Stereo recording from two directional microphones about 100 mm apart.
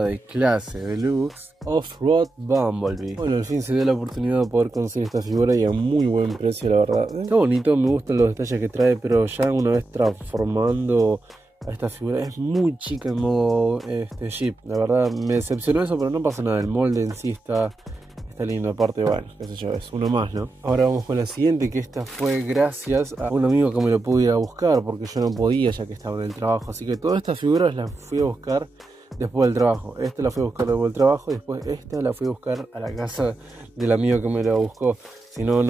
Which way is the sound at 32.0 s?
20° right (ahead or behind).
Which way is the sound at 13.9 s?
20° right (ahead or behind).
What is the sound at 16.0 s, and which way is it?
Speech, 35° right (ahead or behind).